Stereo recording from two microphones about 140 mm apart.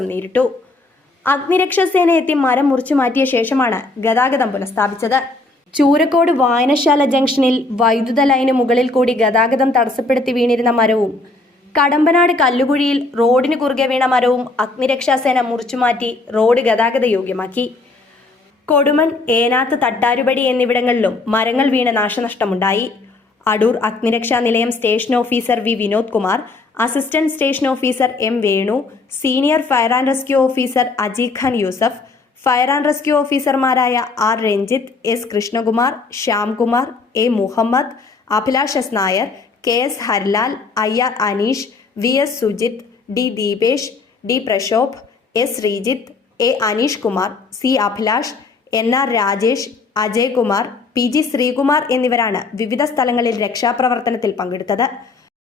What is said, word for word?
നേരിട്ടു. അഗ്നിരക്ഷാസേന എത്തി മരം മുറിച്ചു മാറ്റിയ ശേഷമാണ് ഗതാഗതം പുനഃസ്ഥാപിച്ചത്. ചൂരക്കോട് വായനശാല ജംഗ്ഷനിൽ വൈദ്യുത ലൈന് മുകളിൽ കൂടി ഗതാഗതം തടസ്സപ്പെടുത്തി വീണിരുന്ന മരവും കടമ്പനാട് കല്ലുകുഴിയിൽ റോഡിന് കുറുകെ വീണ മരവും അഗ്നിരക്ഷാസേന മുറിച്ചുമാറ്റി റോഡ് ഗതാഗത യോഗ്യമാക്കി. കൊടുമൺ, ഏനാത്ത്, തട്ടാരുപടി എന്നിവിടങ്ങളിലും മരങ്ങൾ വീണ് നാശനഷ്ടമുണ്ടായി. അടൂർ അഗ്നിരക്ഷാ നിലയം station officer V Vinod Kumar, assistant station officer M Venu, senior fire and rescue officer അജീഖ് Khan Yusuf, fire and rescue ഓഫീസർമാരായ R Ranjith, S Krishnakumar, Shyamkumar, A Muhammad, Abhilash S Nair, K S Harilal, I R Aneesh, V S Sujith, D Deepesh, D Prashobh, S Sreejith, A Aneesh Kumar, C Abhilash, N R Rajesh, Ajay Kumar, P G Sreekumar എന്നിവരാണ് വിവിധ സ്ഥലങ്ങളിൽ രക്ഷാപ്രവർത്തനത്തിൽ പങ്കെടുത്തത്.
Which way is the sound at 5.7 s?
5° right (ahead or behind).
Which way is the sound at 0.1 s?
15° left (ahead or behind).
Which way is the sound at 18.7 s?
10° left (ahead or behind).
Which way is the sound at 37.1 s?
25° left (ahead or behind).